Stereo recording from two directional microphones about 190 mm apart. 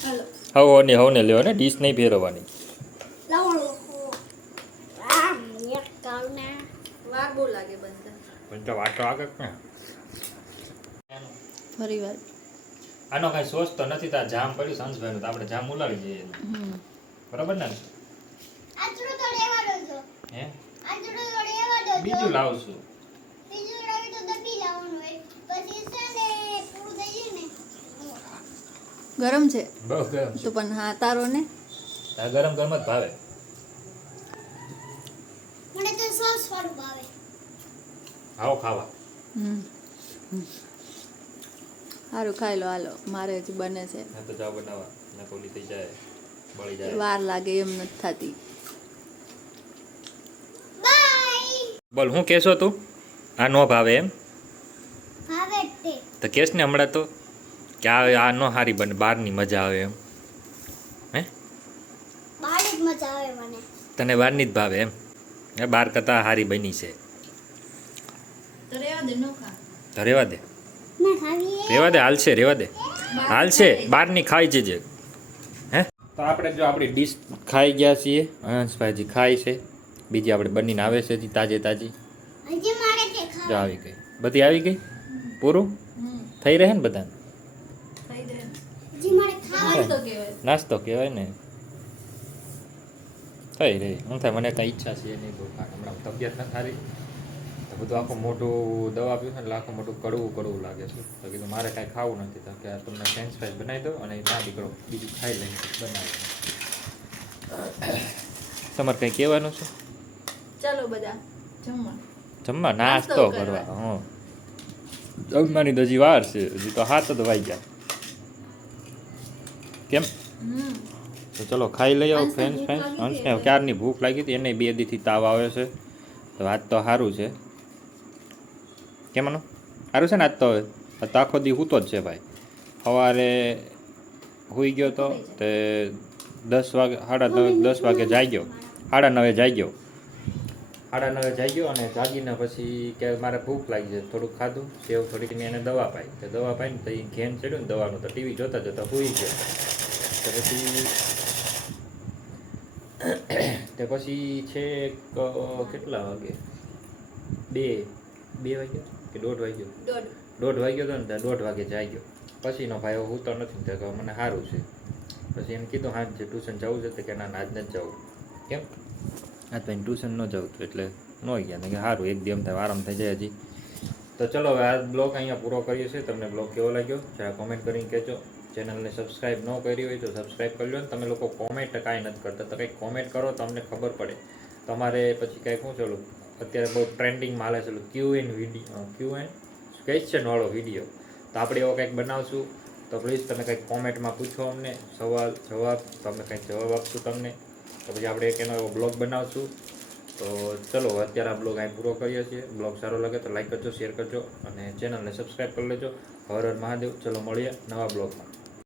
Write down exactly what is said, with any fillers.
હાલો હવને હવને લેવા ને ડીશ નહીં ફેરવવાની. ફરી વાર આનો કઈ સોસ તો નથી. તાર જામ પડ્યું સંજભાઈ નું, આપણે જામ ઉલાડી જઈએ બરાબર ને. હે બીજું લાવશું. ગરમ છે બહુ ગરમ તો પણ હા તારો ને આ ગરમ ગરમ જ ભાવે. મને તો સોસ વાળું ભાવે. આવો ખાવા. હમ સારું ખાઈ લો. હાલો મારે હજી બને છે. હા તો જાવ બનાવવા. ના કોલી થઈ જાય બળી જાય વાર લાગે એમ નથી થતી. બાય બોલ હું કેસો તું આ નો ભાવે એમ ભાવે તે તો કેસ ને હમણાં તો કે આ નો હારી બને બહારની મજા આવે એમ. હે બહારની જ મજા આવે મને. તને બહારની જ ભાવે એમ. એ બહાર કરતા હારી બની છે. તો રેવા દે નો ખા. તો રેવા દે ના ખાવી. રેવા દે હાલશે રેવા દે હાલશે. બહારની ખાઈ જજે. હે તો આપણે જો આપણી ડીશ ખાઈ ગયા છીએ. હંસભાઈજી ખાઈ છે. બીજી આપણે બનીને આવે છે તાજે તાજી. હજી મારે કે ખા. જો આવી ગઈ બધી આવી ગઈ. પૂરું થઈ રહે ને બધાને. નાસ્તો કહેવાય ને. થઈ રહી હું થાય મને કઈ ઈચ્છા છે નહીં બહુ. હમણાં તબિયત ન સારી તો બધું આખું મોટું દવા પીવું ને એટલે આખું મોટું કડવું કડવું લાગે છે. તો કીધું મારે કાંઈ ખાવું નથી તો કે તમને ફ્રેન્ચ ફ્રાઈઝ બનાવી દો અને ના દીકરો બીજું ખાઈ લઈને બનાવી. તમારે કંઈ કહેવાનું છે? ચાલો બધા જમવા જમવા નાસ્તો કરવા. હં જમવાની તો હજી વાર છે. હજી તો હાથ જ વાઈ ગયા કેમ. તો ચલો ખાઈ લઈ આવો ફ્રેન્ચ ફ્રાઈઝ. હંસને ક્યારની ભૂખ લાગી હતી. એને બે દીથી તાવ આવે છે તો આજ તો સારું છે. કેમનું સારું છે ને આજ તો. હવે તો આખો દી સૂતો જ છે ભાઈ. સવારે સૂઈ ગયો તો તે દસ વાગે સાડા નવે દસ વાગે જાગ્યો. સાડા નવે જાગ્યો સાડા નવે જાગ્યો અને જાગીને પછી કે મારે ભૂખ લાગી છે થોડુંક ખાધું સેવ થોડીક એને દવા પાઈ. તો દવા પાઈને તો એ ઘેન ચડ્યું ને દવાનું તો ટીવી જોતા જોતા સૂઈ ગયો. તો પછી તે પછી છે કેટલા વાગે બે બે વાગ્યો કે દોઢ વાગ્યો દોઢ વાગ્યો હતો ને ત્યાં દોઢ વાગે જાગ્યો. પછીનો ભાઈ હું તો નથી તો મને સારું છે. પછી એમ કીધું હા જે ટ્યુશન જવું છે તો કે ના આજ નથી જવું. કેમ આજ ભાઈ ટ્યુશન ન જવું હતું એટલે ન ગયા ને કે સારું એક દિવસ થાય આરામ થઈ જાય હજી. તો ચલો હવે આ બ્લોગ અહીંયા પૂરો કરીએ છીએ. તમને બ્લોગ કેવો લાગ્યો જરા કોમેન્ટ કરીને કહેજો. ચેનલને સબસ્ક્રાઈબ ન કરી હોય તો સબસ્ક્રાઈબ કરી લો ને. તમે લોકો કોમેન્ટ કાંઈ નથી કરતા તો કંઈક કોમેન્ટ કરો તો અમને ખબર પડે. તમારે પછી કંઈક શું ચાલું અત્યારે બહુ ટ્રેન્ડિંગમાં હાલે છે ક્યુ એન વિડીયો ક્યુ એન ક્વેશ્ચનવાળો વિડીયો. તો આપણે એવો કંઈક બનાવશું તો પ્લીઝ તમે કંઈક કોમેન્ટમાં પૂછો અમને સવાલ જવાબ તો અમે કંઈક જવાબ આપશું તમને. તો પછી આપણે એક એનો એવો બ્લોગ બનાવશું. તો ચલો અત્યારે આ બ્લોગ અહીં પૂરો કરીએ છીએ. બ્લોગ સારો લાગે તો લાઈક કરજો શેર કરજો અને ચેનલને સબસ્ક્રાઈબ કરી લેજો. હર હર મહાદેવ. ચલો મળીએ નવા બ્લોગમાં.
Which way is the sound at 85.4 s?
5° right (ahead or behind).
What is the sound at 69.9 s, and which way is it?
A man's voice, centre (ahead or behind).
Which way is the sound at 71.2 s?
25° left (ahead or behind).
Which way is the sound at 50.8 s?
30° left (ahead or behind).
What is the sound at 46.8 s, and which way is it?
Speech, 5° right (ahead or behind).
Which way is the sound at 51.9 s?
5° left (ahead or behind).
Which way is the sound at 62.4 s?
25° left (ahead or behind).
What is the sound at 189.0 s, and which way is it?
Speech, 10° right (ahead or behind).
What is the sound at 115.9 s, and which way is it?
Speech, centre (ahead or behind).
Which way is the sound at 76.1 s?
5° right (ahead or behind).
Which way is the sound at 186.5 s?
5° left (ahead or behind).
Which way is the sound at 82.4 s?
Centre (ahead or behind).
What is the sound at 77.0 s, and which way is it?
Speech, 15° left (ahead or behind).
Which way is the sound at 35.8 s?
30° left (ahead or behind).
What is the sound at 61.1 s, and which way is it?
Speech, centre (ahead or behind).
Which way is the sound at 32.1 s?
20° right (ahead or behind).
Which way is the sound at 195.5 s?
5° left (ahead or behind).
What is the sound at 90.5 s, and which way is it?
A man's voice, 5° right (ahead or behind).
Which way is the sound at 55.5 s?
25° left (ahead or behind).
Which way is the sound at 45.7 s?
5° right (ahead or behind).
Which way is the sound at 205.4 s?
5° left (ahead or behind).